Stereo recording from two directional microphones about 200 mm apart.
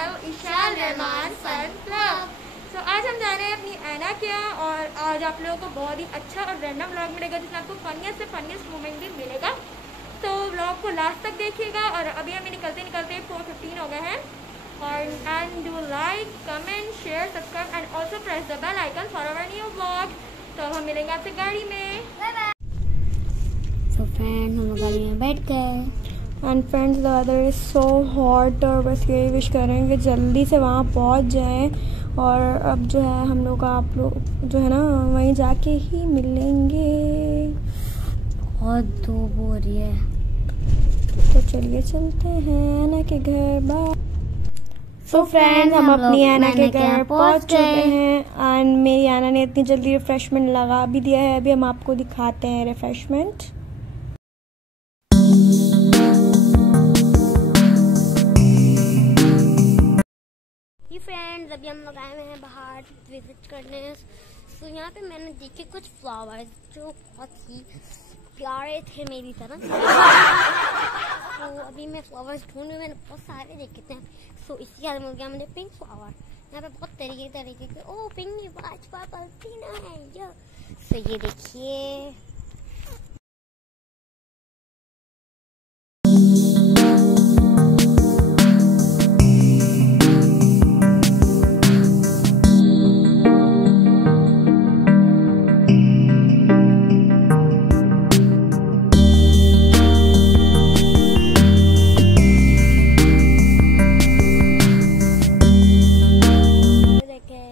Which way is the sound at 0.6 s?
5° right (ahead or behind).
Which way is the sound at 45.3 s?
35° right (ahead or behind).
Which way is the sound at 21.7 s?
5° left (ahead or behind).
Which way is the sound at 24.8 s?
25° right (ahead or behind).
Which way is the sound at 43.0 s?
35° right (ahead or behind).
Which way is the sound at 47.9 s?
35° right (ahead or behind).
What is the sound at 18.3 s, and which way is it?
A woman's voice, centre (ahead or behind).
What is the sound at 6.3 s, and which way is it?
A woman's voice, centre (ahead or behind).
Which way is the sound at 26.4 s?
30° right (ahead or behind).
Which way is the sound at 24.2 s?
30° right (ahead or behind).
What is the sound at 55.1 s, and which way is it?
Music, centre (ahead or behind).